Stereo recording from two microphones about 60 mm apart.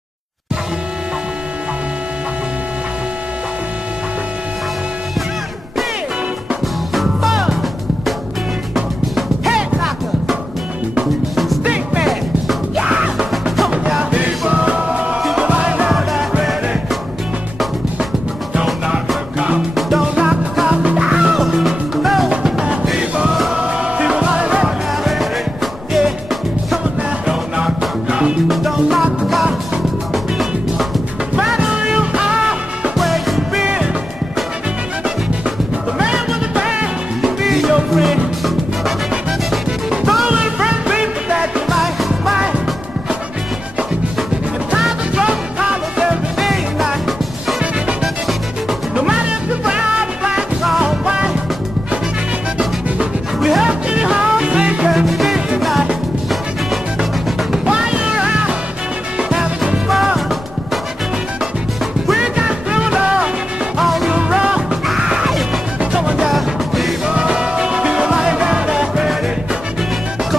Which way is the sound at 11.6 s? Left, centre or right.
Centre.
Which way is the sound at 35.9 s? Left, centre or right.
Centre.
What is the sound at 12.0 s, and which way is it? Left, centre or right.
Music, centre.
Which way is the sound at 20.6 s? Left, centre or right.
Centre.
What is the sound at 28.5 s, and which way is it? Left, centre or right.
Music, centre.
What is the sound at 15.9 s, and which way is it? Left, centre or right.
Music, centre.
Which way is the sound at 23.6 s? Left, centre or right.
Centre.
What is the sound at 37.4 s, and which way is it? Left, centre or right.
Music, centre.